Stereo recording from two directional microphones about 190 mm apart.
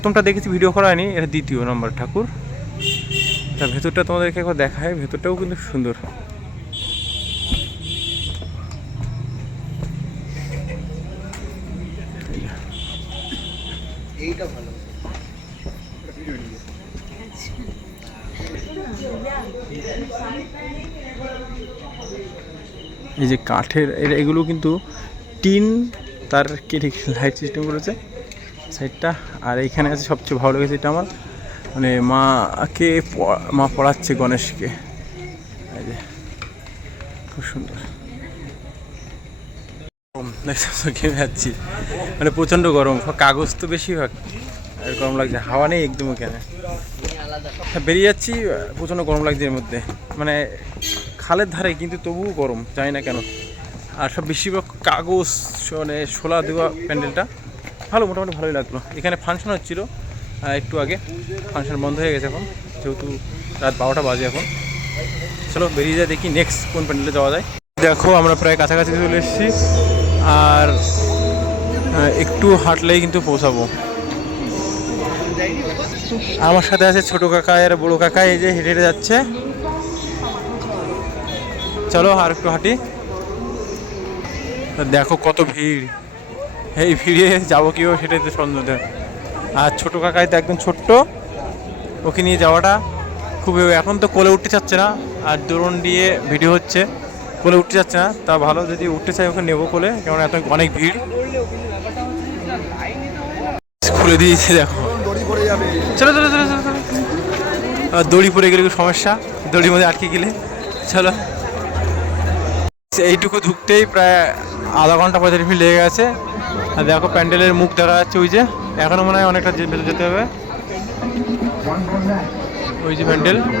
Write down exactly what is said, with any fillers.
প্রথমটা দেখেছি ভিডিও করা হয়নি, এটা দ্বিতীয় নম্বর ঠাকুর। তার ভেতরটা তোমাদেরকে একবার দেখায়, ভেতরটাও কিন্তু সুন্দর। এইটা ভালো এই যে কাঠের এগুলো কিন্তু টিন, তার কেটে লাইট সিস্টেম করেছে সাইডটা। আর এইখানে আছে সবচেয়ে ভালো লেগেছে এটা আমার, মানে মাকে মা পড়াচ্ছে গণেশকে, এই যে খুব সুন্দর ঘেমে যাচ্ছি, মানে প্রচণ্ড গরম, কাগজ তো বেশিরভাগ আর গরম লাগছে, হাওয়া নেই একদম কেন বেরিয়ে যাচ্ছি, প্রচণ্ড গরম লাগছে এর মধ্যে, মানে খালের ধারে কিন্তু তবুও গরম, জানি না কেন। আর সব বেশিরভাগ কাগজ মানে শোলা দেওয়া প্যান্ডেলটা ভালো, মোটামুটি ভালোই লাগলো। এখানে ফাংশন হচ্ছিলো একটু আগে, ফাংশন বন্ধ হয়ে গেছে এখন, যেহেতু রাত বারোটা বাজে এখন। চলো বেরিয়ে যায়, দেখি নেক্সট কোন প্যান্ডেলে যাওয়া যায়। দেখো আমরা প্রায় কাছাকাছি চলে এসেছি, আর একটু হাঁটলেই কিন্তু পৌঁছাবো। আমার সাথে আছে ছোট কাকা আর বড় কাকা, এই যে হেঁটে হেঁটে যাচ্ছে। চলো আর একটু হাঁটি। দেখো কত ভিড়, এই ভিড়ে যাবো কিও সেটাই তো সন্দেহ। আর ছোট কাকাই তো একদম ছোট্ট, ওকে নিয়ে যাওয়াটা খুব, এখন তো কোলে উঠতে চাচ্ছে না, আর দৌড়ন দিয়ে ভিডিও হচ্ছে, কোলে উঠতে যাচ্ছে না। তা ভালো, যদি উঠতে চাই ওকে নেবো কোলে, কেমন এত অনেক ভিড়। খুলে দিয়েছে দেখো, চলো চলো চলো চলো। আর দড়ি পড়ে গেলে সমস্যা, দড়ির মধ্যে আটকে গেলে। চলো, এইটুকু ঢুকতেই প্রায় আধা ঘন্টা পঁয়তাল্লিশ মিনিট লেগে গেছে। আর দেখো প্যান্ডেলের মুখ দেখা যাচ্ছে, ওই যে এখনো মনে হয় অনেকটা ভেতর যেতে হবে, ওই যে প্যান্ডেল।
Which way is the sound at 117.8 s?
50° left (ahead or behind).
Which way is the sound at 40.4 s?
5° right (ahead or behind).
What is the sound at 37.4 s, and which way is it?
Speech, 10° left (ahead or behind).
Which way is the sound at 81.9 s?
25° left (ahead or behind).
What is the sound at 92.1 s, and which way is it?
Speech, 20° left (ahead or behind).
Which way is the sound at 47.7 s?
5° right (ahead or behind).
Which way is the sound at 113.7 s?
50° left (ahead or behind).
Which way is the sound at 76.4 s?
30° left (ahead or behind).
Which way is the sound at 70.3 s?
35° left (ahead or behind).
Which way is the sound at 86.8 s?
25° left (ahead or behind).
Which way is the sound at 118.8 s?
20° left (ahead or behind).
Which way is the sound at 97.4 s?
40° left (ahead or behind).